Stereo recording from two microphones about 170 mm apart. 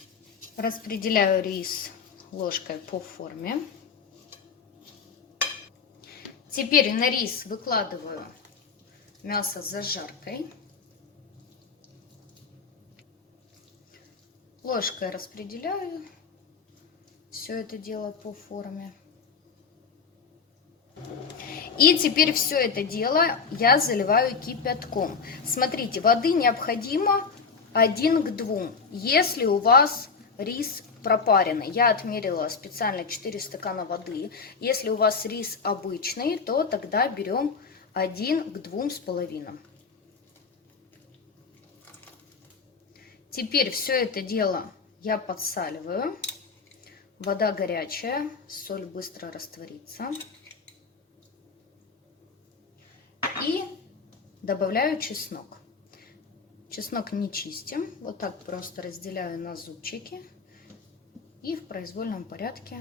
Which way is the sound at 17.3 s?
55° left (ahead or behind).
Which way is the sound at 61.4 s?
60° left (ahead or behind).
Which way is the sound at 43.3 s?
60° left (ahead or behind).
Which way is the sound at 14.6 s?
60° left (ahead or behind).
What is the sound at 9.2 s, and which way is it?
A woman's voice, 60° left (ahead or behind).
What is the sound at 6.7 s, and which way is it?
A woman's voice, 55° left (ahead or behind).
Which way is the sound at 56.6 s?
60° left (ahead or behind).